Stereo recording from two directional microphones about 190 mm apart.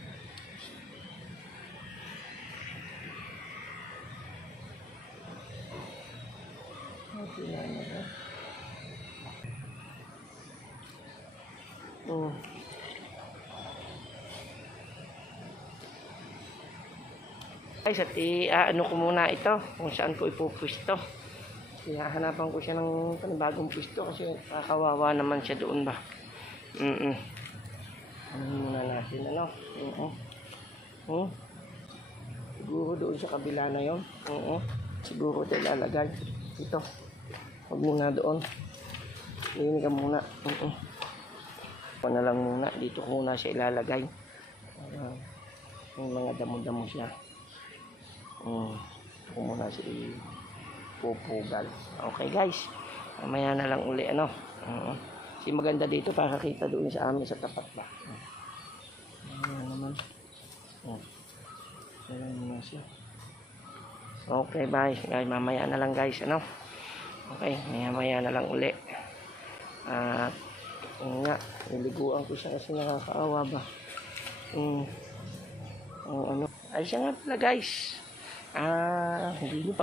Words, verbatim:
Tuh. Ay, sa ti, uh, ano ko muna ito, kung saan ko ipupwisto. Hanapan ko siya ng panibagong pwisto kasi kakawawa naman siya doon ba. Mm-mm. Ano muna natin, ano? Oo. Oo. Siguro doon sa kabila na yun. Oo. Siguro ito ilalagay. Ito. Huwag muna doon. Hindi ka muna. Oo. Huwag na lang muna. Dito ko muna siya ilalagay. Uh, yung mga damo-damo siya. Hmm, ito muna si pupugal. Okay guys, mamaya na lang uli ano. Uh, si maganda dito para kita doon sa amin sa tapat ba. Ayan naman. Ayan naman siya. Okay bye guys, mamaya na lang guys ano. Okay, mamaya na lang uli. At uh, nga, niliguan ko siya kasi nakakaawa ba. Hmm, uh, ano. Ay siya nga pala guys. Ah, hindi nyo pa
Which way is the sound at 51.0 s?
25° left (ahead or behind).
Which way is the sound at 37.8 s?
25° left (ahead or behind).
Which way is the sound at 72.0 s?
40° left (ahead or behind).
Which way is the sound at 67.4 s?
Centre (ahead or behind).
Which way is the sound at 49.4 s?
20° left (ahead or behind).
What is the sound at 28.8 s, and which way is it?
Speech, 40° left (ahead or behind).